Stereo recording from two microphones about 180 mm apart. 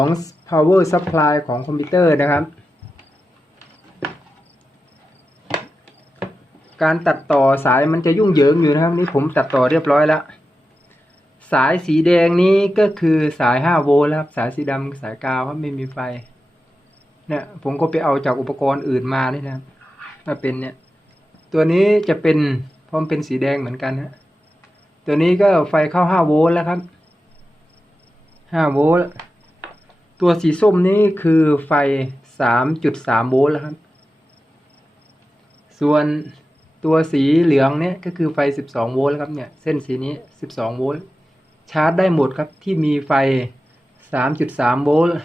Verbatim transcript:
ของ power supply ของคอมพิวเตอร์นะครับการตัดต่อสายมันจะยุ่งเหยิงอยู่นะครับนี่ผมตัดต่อเรียบร้อยแล้วสายสีแดงนี้ก็คือสายห้าโวลต์แล้วครับสายสีดำสายกาวครับไม่มีไฟเนี่ยผมก็ไปเอาจากอุปกรณ์อื่นมานี่นะครับมาเป็นเนี่ยตัวนี้จะเป็นพร้อมเป็นสีแดงเหมือนกันนะตัวนี้ก็ไฟเข้าห้าโวลต์แล้วครับห้าโวลต์ตัวสีส้มนี้คือไฟ สามจุดสาม โวลต์แล้วครับส่วนตัวสีเหลืองเนี่ยก็คือไฟสิบสองโวลต์ครับเนี่ยเส้นสีนี้สิบสองโวลต์ชาร์จได้หมดครับที่มีไฟ สามจุดสาม โวลต์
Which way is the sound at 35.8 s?
5° right (ahead or behind).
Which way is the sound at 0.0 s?
20° left (ahead or behind).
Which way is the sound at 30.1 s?
Centre (ahead or behind).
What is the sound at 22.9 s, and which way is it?
Speech, centre (ahead or behind).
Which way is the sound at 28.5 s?
5° right (ahead or behind).